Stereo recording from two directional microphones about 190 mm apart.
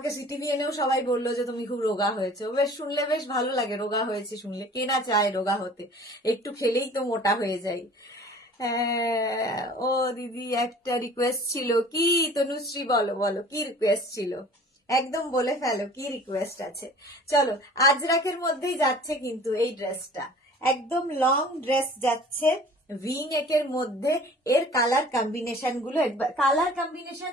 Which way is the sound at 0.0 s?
15° left (ahead or behind).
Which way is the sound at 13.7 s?
15° left (ahead or behind).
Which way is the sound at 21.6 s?
10° left (ahead or behind).